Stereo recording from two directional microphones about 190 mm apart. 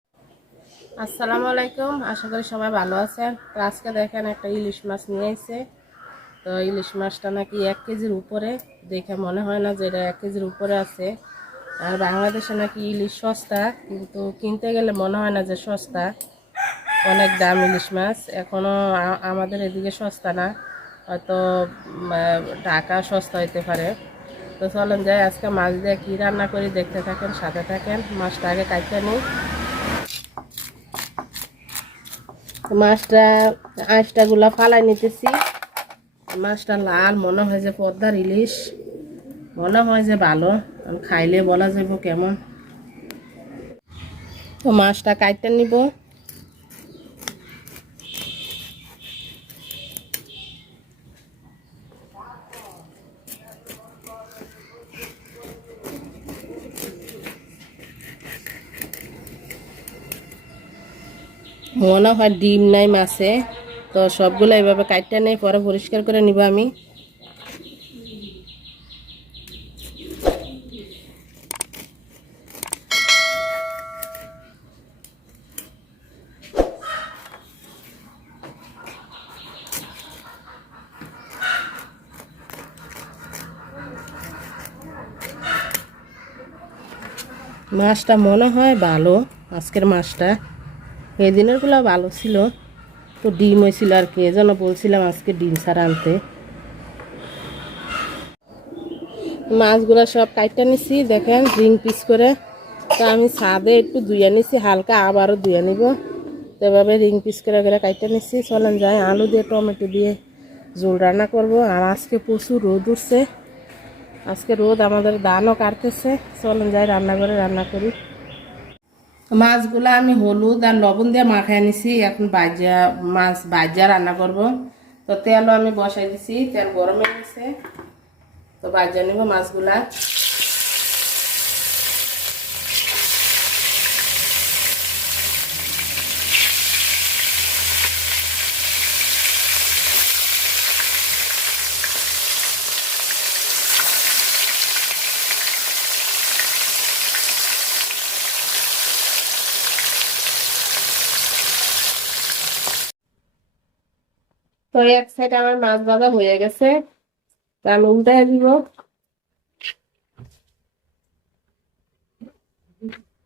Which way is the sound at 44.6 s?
35° right (ahead or behind).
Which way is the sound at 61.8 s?
40° right (ahead or behind).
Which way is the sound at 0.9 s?
10° right (ahead or behind).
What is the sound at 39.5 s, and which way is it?
Speech, 60° right (ahead or behind).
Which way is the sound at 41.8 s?
70° right (ahead or behind).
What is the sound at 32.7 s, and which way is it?
Speech, 50° right (ahead or behind).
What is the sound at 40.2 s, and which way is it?
Speech, 60° right (ahead or behind).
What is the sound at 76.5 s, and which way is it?
Bow-wow, centre (ahead or behind).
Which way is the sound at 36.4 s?
65° right (ahead or behind).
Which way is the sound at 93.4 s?
80° right.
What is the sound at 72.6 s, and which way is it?
Bell, centre (ahead or behind).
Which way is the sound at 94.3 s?
60° right (ahead or behind).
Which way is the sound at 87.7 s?
45° right (ahead or behind).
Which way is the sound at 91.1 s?
75° right (ahead or behind).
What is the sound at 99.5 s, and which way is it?
Speech, 25° left (ahead or behind).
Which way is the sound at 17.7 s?
10° right (ahead or behind).